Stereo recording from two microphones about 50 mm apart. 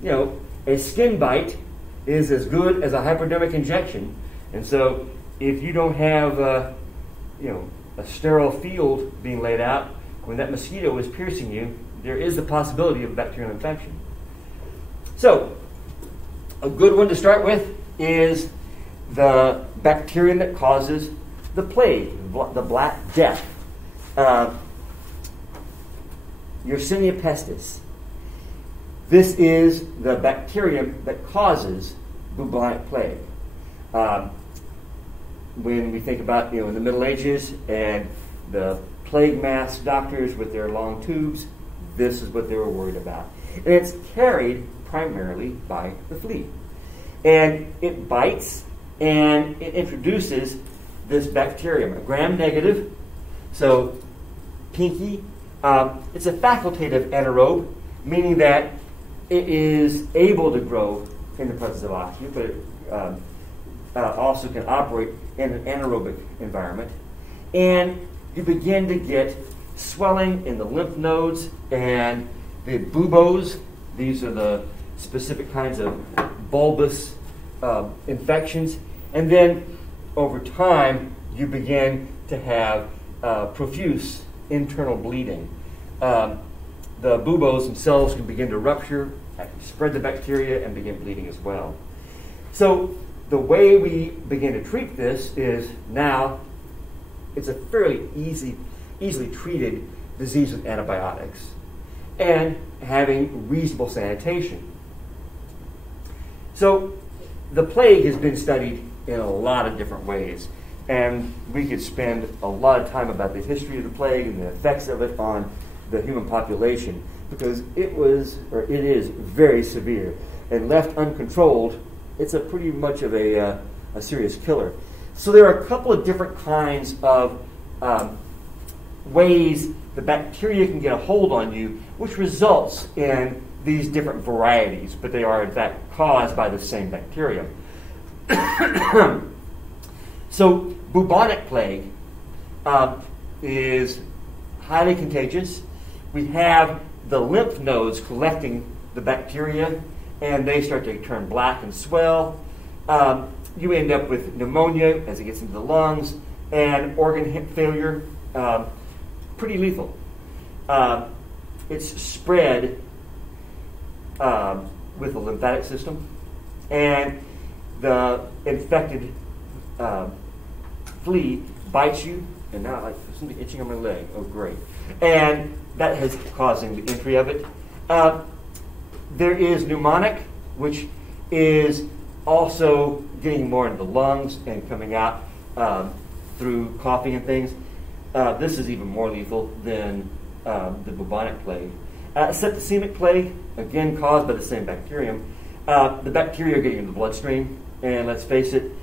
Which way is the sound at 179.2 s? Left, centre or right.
Right.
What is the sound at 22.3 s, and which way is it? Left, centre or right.
Speech, right.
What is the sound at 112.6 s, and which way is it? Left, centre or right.
Speech, right.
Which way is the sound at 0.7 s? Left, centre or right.
Left.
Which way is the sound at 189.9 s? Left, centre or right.
Right.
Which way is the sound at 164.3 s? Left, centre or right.
Right.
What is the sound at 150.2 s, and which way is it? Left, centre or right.
A man's voice, right.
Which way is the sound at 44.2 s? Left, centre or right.
Right.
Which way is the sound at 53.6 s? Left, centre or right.
Centre.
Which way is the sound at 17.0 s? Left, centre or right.
Centre.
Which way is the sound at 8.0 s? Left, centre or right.
Left.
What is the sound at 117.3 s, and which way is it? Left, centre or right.
Speech, right.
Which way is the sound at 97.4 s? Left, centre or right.
Left.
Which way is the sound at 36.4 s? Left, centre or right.
Right.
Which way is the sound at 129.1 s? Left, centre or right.
Right.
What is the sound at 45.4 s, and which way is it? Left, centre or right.
Speech, right.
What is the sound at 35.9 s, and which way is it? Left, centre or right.
Speech, right.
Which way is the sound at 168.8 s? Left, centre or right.
Centre.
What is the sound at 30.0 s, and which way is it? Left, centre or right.
Speech, right.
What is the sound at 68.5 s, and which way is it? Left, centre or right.
Speech, right.